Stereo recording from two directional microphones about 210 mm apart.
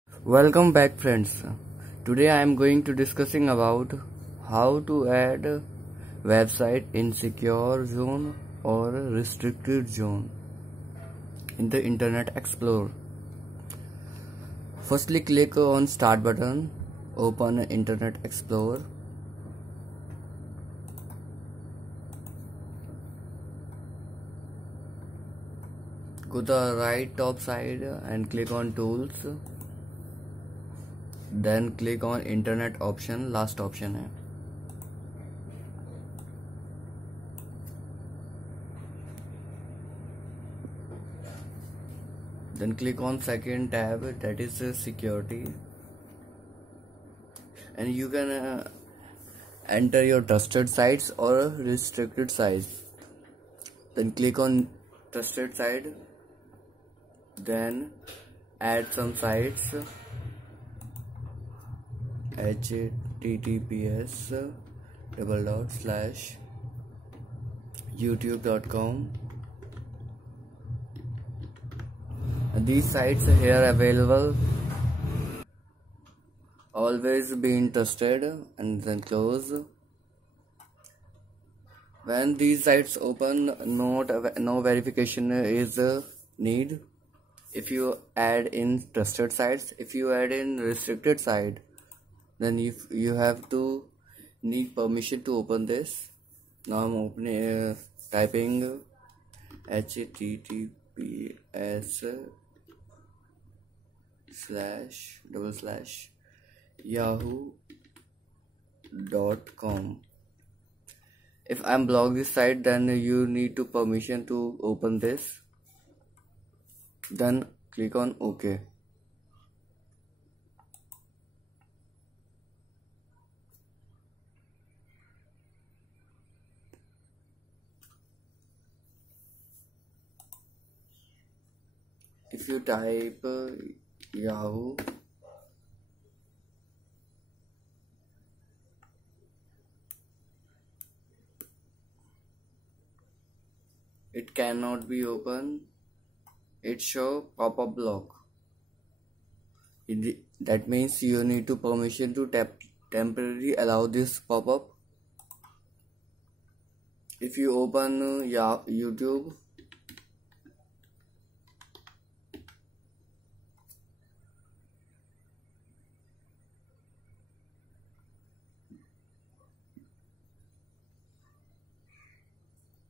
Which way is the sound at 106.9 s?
40° right (ahead or behind).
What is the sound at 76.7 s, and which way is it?
Speech, 5° right (ahead or behind).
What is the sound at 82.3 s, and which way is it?
Speech, 35° right (ahead or behind).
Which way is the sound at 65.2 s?
35° right (ahead or behind).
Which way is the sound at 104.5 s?
35° right (ahead or behind).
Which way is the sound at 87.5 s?
10° right (ahead or behind).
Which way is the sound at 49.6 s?
40° right (ahead or behind).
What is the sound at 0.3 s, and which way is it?
Speech, 10° right (ahead or behind).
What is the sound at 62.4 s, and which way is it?
Speech, 35° right (ahead or behind).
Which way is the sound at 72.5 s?
20° right (ahead or behind).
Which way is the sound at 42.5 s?
5° right (ahead or behind).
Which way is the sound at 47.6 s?
Centre (ahead or behind).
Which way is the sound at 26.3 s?
Centre (ahead or behind).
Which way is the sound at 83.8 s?
5° right (ahead or behind).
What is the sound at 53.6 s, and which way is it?
Speech, 20° right (ahead or behind).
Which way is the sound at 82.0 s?
20° right (ahead or behind).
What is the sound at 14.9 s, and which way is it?
Speech, 15° right (ahead or behind).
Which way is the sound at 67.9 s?
35° right (ahead or behind).